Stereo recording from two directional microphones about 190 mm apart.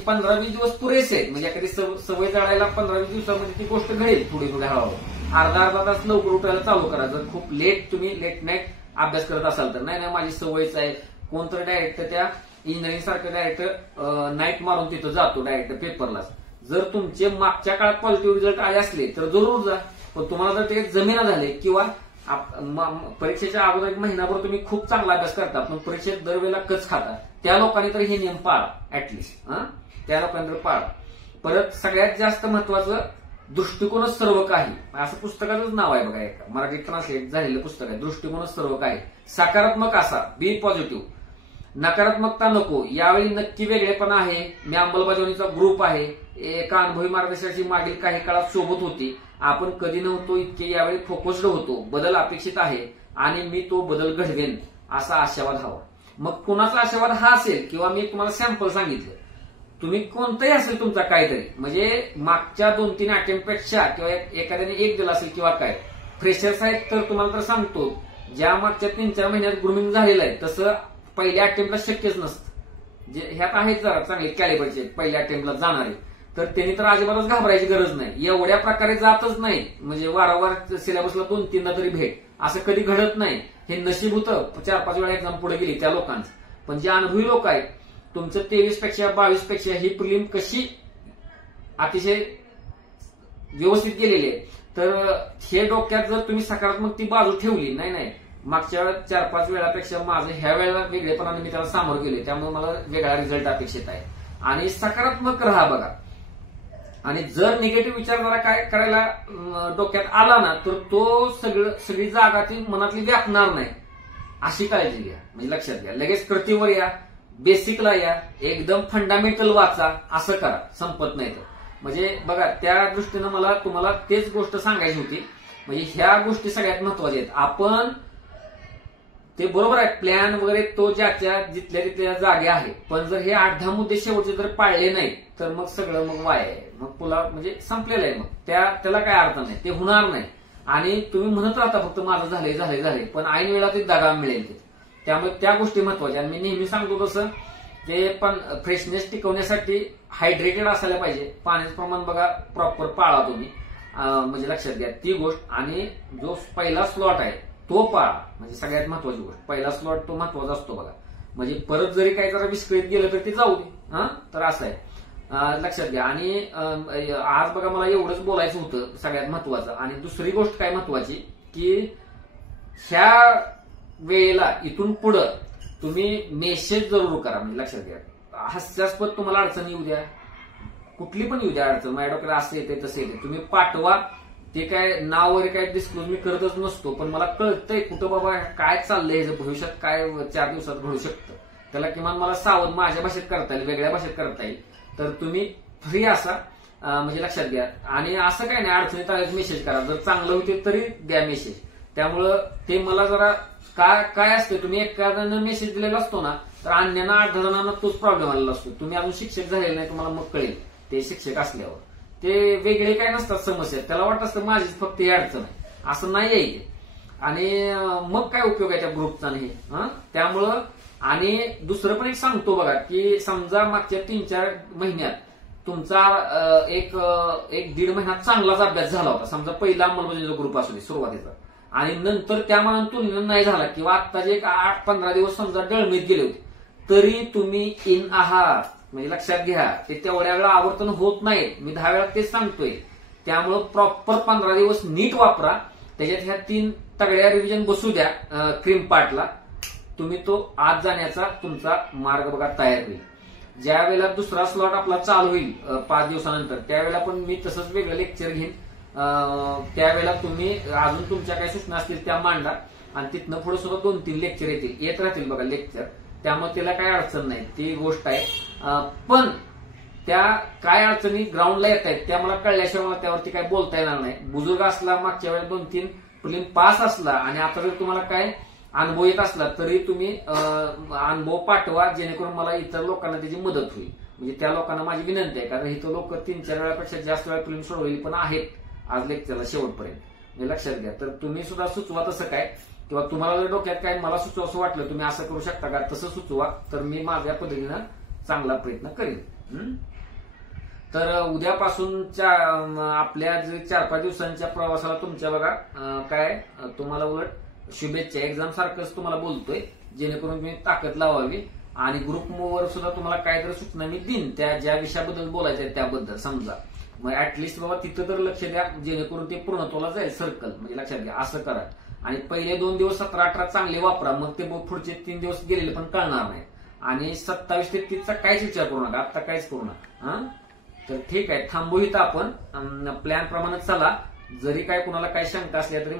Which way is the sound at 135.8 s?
15° right (ahead or behind).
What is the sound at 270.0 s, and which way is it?
Speech, 20° right (ahead or behind).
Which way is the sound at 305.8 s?
20° right (ahead or behind).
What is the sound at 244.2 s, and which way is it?
Speech, 20° right (ahead or behind).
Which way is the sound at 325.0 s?
20° right (ahead or behind).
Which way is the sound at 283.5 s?
15° right (ahead or behind).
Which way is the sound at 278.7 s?
15° right (ahead or behind).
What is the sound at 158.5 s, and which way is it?
A man's voice, 20° right (ahead or behind).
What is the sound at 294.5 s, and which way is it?
Speech, 15° right (ahead or behind).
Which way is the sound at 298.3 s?
15° right (ahead or behind).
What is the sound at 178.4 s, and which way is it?
Speech, 15° right (ahead or behind).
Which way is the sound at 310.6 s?
20° right (ahead or behind).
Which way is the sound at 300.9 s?
15° right (ahead or behind).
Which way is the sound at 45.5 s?
20° right (ahead or behind).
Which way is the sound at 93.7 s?
20° right (ahead or behind).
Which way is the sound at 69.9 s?
20° right (ahead or behind).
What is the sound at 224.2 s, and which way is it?
A man's voice, 20° right (ahead or behind).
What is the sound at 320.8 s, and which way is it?
Speech, 15° right (ahead or behind).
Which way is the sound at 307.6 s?
20° right (ahead or behind).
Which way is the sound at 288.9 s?
15° right (ahead or behind).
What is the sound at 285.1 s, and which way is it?
Speech, 20° right (ahead or behind).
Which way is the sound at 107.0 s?
15° right (ahead or behind).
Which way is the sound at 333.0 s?
20° right (ahead or behind).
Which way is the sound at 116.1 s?
15° right (ahead or behind).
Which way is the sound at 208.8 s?
20° right (ahead or behind).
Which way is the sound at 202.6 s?
20° right (ahead or behind).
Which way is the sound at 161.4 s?
20° right (ahead or behind).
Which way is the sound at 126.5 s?
20° right (ahead or behind).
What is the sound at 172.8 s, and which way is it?
Speech, 15° right (ahead or behind).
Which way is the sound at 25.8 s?
20° right (ahead or behind).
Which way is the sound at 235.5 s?
20° right (ahead or behind).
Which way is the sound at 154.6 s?
20° right (ahead or behind).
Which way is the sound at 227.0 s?
20° right (ahead or behind).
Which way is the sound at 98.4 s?
15° right (ahead or behind).